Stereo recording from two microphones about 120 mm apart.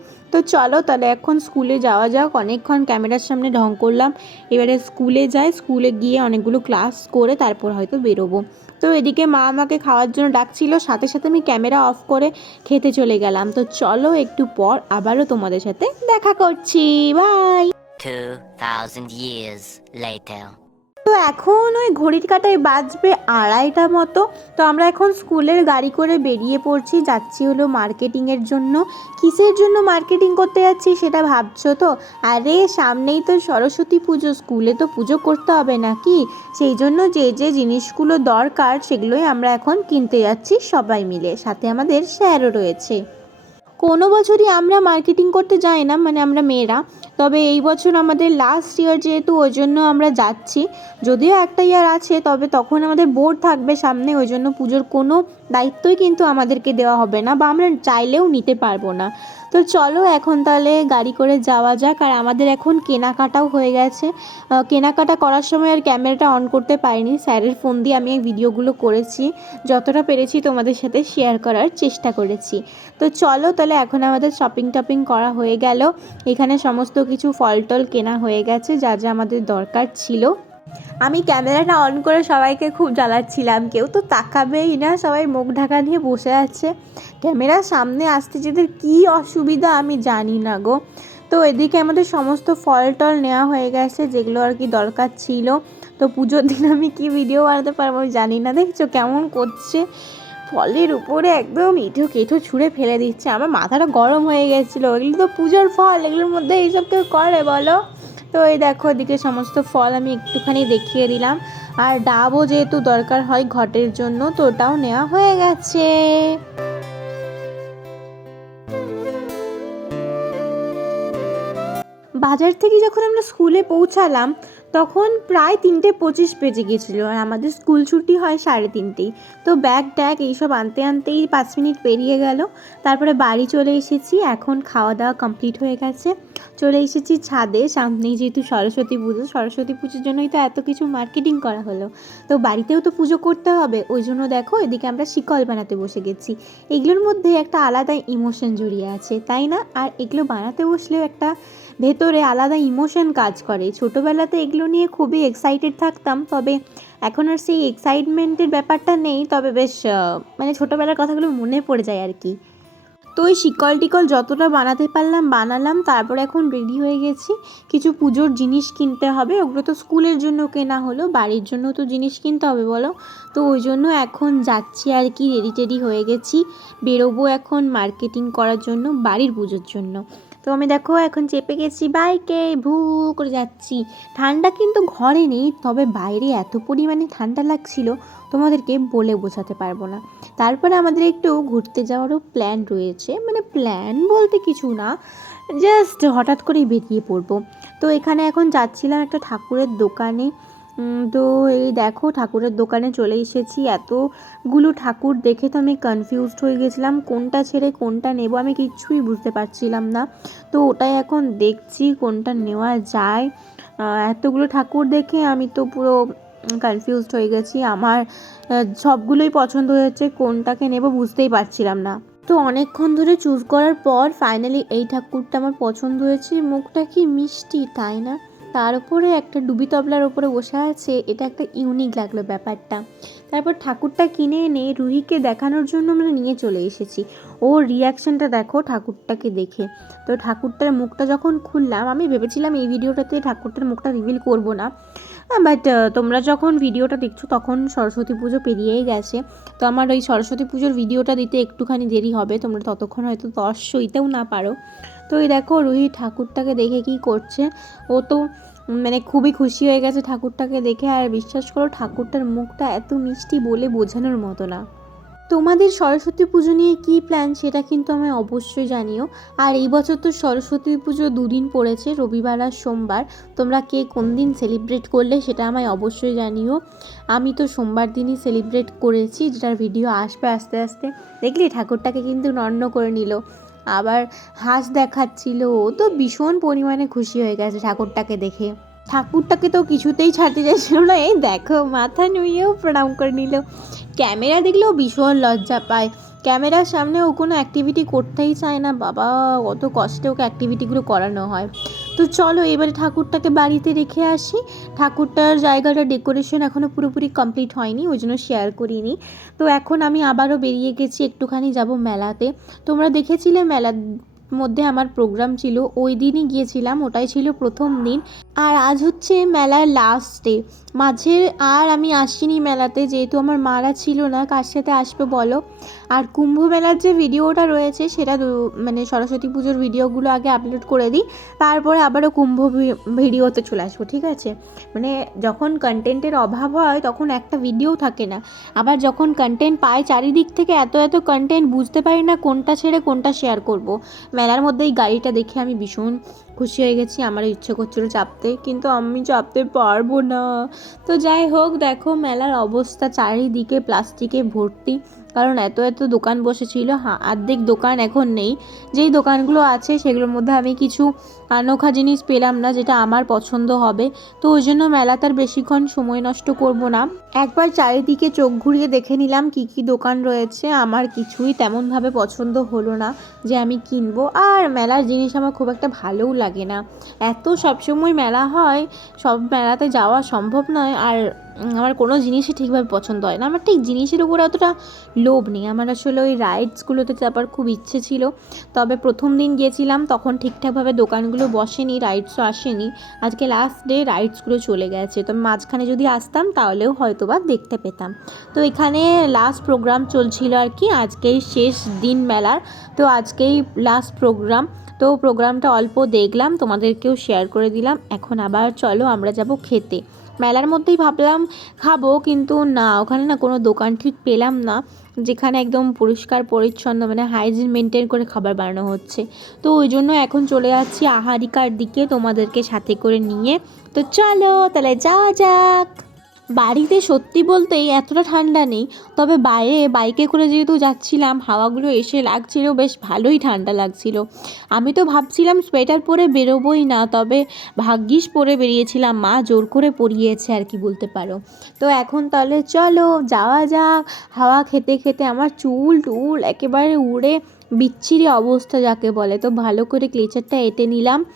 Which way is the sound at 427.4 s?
40° right (ahead or behind).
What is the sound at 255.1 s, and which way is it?
A woman's voice, 25° right (ahead or behind).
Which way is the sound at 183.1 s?
40° right (ahead or behind).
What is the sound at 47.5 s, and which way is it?
A woman's voice, 35° right (ahead or behind).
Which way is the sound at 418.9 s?
35° right (ahead or behind).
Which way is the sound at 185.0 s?
30° right (ahead or behind).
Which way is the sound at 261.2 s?
30° right (ahead or behind).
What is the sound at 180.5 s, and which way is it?
Speech, 20° right (ahead or behind).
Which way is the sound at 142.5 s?
30° right (ahead or behind).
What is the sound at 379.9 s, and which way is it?
A woman's voice, 35° right (ahead or behind).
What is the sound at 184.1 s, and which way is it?
Speech, 15° right (ahead or behind).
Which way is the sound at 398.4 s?
35° right (ahead or behind).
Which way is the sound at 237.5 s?
15° right (ahead or behind).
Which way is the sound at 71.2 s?
40° right (ahead or behind).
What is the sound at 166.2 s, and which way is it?
A woman's voice, 25° right (ahead or behind).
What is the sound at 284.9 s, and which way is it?
Speech, 30° right (ahead or behind).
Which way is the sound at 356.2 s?
40° right (ahead or behind).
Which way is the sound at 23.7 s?
20° right (ahead or behind).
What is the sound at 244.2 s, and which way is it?
A woman's voice, 30° right (ahead or behind).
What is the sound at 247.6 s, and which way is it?
A woman's voice, 30° right (ahead or behind).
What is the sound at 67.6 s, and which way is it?
A woman's voice, 30° right (ahead or behind).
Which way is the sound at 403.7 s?
40° right (ahead or behind).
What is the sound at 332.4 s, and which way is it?
A woman's voice, 30° right (ahead or behind).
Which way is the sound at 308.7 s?
20° right (ahead or behind).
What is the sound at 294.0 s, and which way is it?
A woman's voice, 45° right (ahead or behind).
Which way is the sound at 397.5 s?
50° right (ahead or behind).